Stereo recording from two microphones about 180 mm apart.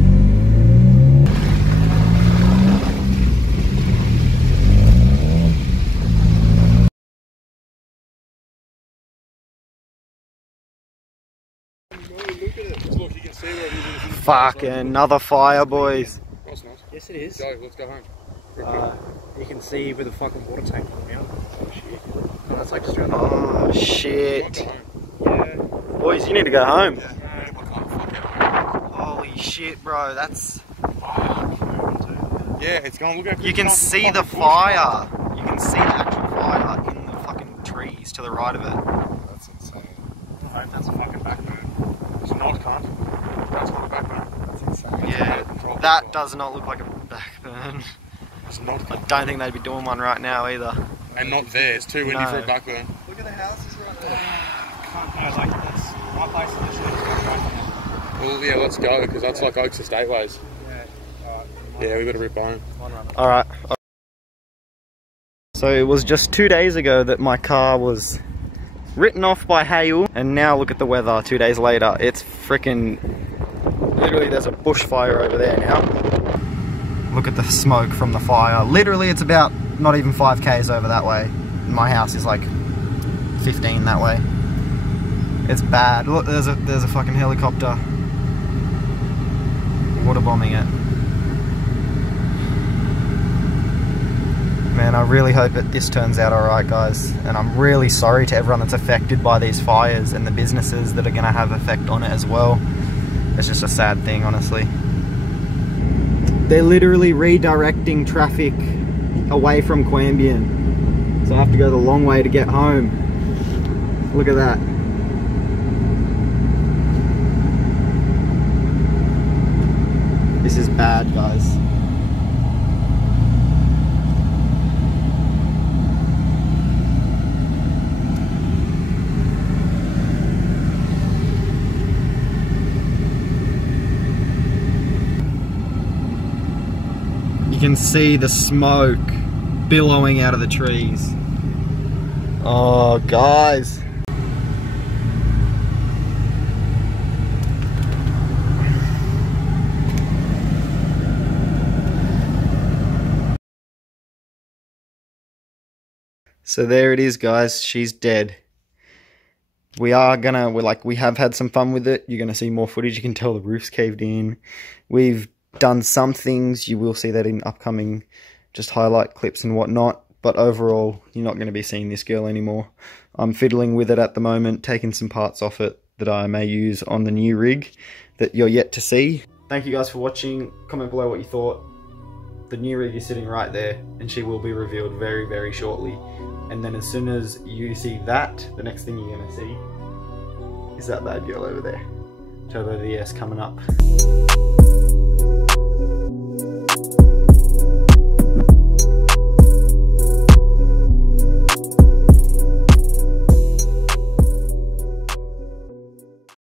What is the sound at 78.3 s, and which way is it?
Speech, 15° left (ahead or behind).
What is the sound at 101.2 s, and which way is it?
Speech, 10° left (ahead or behind).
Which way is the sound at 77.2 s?
Centre (ahead or behind).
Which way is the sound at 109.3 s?
15° left (ahead or behind).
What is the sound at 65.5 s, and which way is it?
Speech, 5° left (ahead or behind).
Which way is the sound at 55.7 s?
50° right (ahead or behind).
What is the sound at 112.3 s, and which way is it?
Speech, 10° left (ahead or behind).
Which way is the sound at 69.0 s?
5° left (ahead or behind).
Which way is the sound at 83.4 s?
20° left (ahead or behind).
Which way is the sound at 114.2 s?
10° left (ahead or behind).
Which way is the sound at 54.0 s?
65° right (ahead or behind).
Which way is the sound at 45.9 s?
Centre (ahead or behind).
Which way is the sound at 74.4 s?
15° left (ahead or behind).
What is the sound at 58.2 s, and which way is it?
Speech, 60° right (ahead or behind).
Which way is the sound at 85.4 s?
10° left (ahead or behind).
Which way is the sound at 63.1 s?
10° left (ahead or behind).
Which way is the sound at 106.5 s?
20° left (ahead or behind).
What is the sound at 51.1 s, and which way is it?
Speech, 60° right (ahead or behind).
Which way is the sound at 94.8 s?
15° left (ahead or behind).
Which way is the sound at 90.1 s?
5° left (ahead or behind).